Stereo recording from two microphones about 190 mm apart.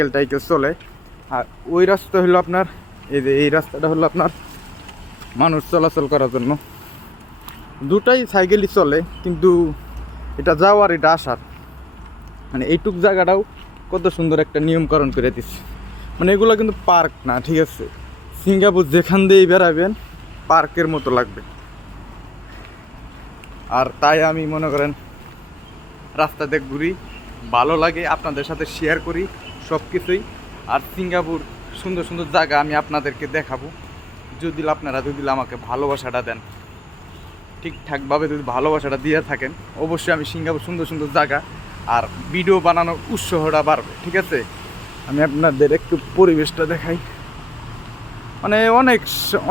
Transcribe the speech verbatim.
সাইকেলটাই কেউ চলে। আর ওই রাস্তা হলো আপনার এই যে এই রাস্তাটা হলো আপনার মানুষ চলাচল করার জন্য, দুটাই সাইকেলই চলে, কিন্তু এটা যাওয়ার এটা আসার, মানে এইটুক জায়গাটাও কত সুন্দর একটা নিয়মকরণ করে দিচ্ছে। মানে এগুলো কিন্তু পার্ক না, ঠিক আছে, সিঙ্গাপুর যেখান দিয়েই বেড়াবেন পার্কের মতো লাগবে। আর তাই আমি মনে করেন রাস্তাতে ঘুরি, ভালো লাগে, আপনাদের সাথে শেয়ার করি সব কিছুই। আর সিঙ্গাপুর সুন্দর সুন্দর জায়গা আমি আপনাদেরকে দেখাবো, যদি আপনারা যদি আমাকে ভালোবাসাটা দেন, ঠিকঠাকভাবে যদি ভালোবাসাটা দিয়ে থাকেন, অবশ্যই আমি সিঙ্গাপুর সুন্দর সুন্দর জায়গা আর ভিডিও বানানোর উৎসাহটা বাড়বে, ঠিক আছে। আমি আপনাদের একটু পরিবেশটা দেখাই, মানে অনেক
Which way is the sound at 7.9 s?
25° left (ahead or behind).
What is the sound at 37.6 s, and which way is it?
Speech, centre (ahead or behind).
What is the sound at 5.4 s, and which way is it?
Speech, 40° left (ahead or behind).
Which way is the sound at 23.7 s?
10° left (ahead or behind).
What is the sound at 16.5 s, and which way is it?
Speech, 25° left (ahead or behind).